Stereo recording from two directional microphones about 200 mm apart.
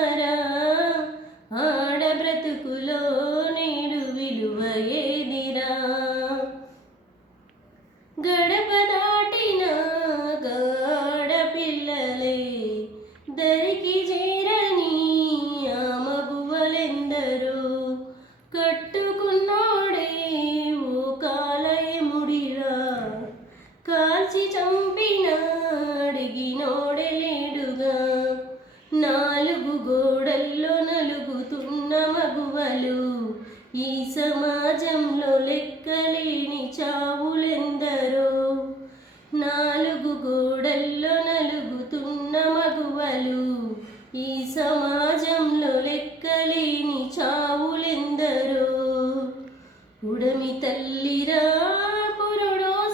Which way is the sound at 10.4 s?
20° left (ahead or behind).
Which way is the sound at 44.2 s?
20° left (ahead or behind).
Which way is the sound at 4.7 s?
20° left (ahead or behind).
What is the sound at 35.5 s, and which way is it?
Music, 15° left (ahead or behind).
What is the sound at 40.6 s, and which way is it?
Female singing, 15° left (ahead or behind).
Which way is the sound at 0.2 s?
20° left (ahead or behind).